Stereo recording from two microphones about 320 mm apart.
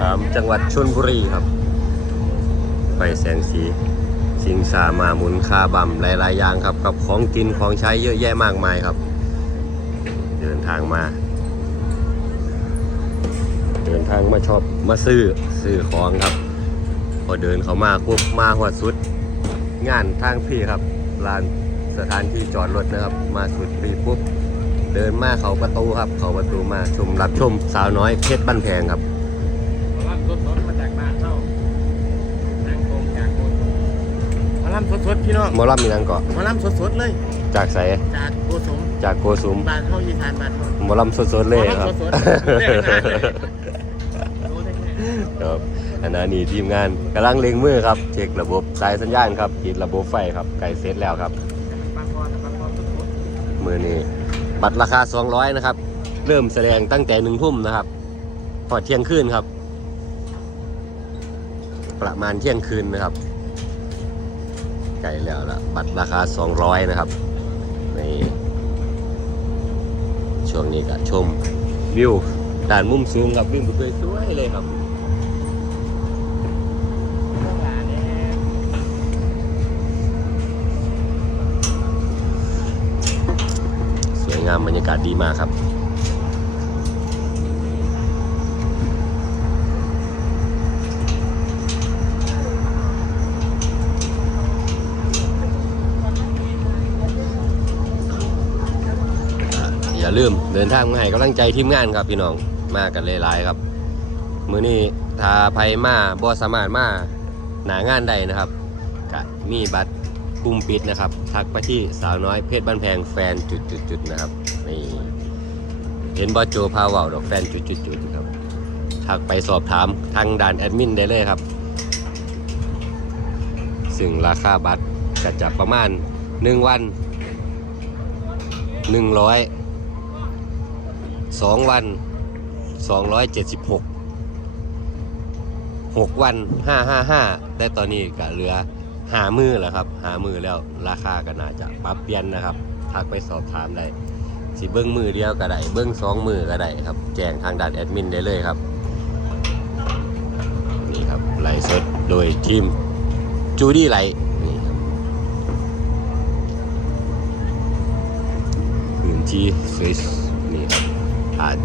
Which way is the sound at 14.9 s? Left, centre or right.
Centre.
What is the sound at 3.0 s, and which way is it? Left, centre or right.
Speech, centre.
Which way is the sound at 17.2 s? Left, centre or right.
Centre.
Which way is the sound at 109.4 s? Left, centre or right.
Right.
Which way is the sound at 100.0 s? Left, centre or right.
Centre.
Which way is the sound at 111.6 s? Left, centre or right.
Right.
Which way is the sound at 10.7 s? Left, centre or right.
Centre.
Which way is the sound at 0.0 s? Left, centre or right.
Centre.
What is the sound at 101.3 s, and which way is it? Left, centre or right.
Speech, right.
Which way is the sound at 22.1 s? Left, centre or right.
Centre.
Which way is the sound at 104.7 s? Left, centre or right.
Right.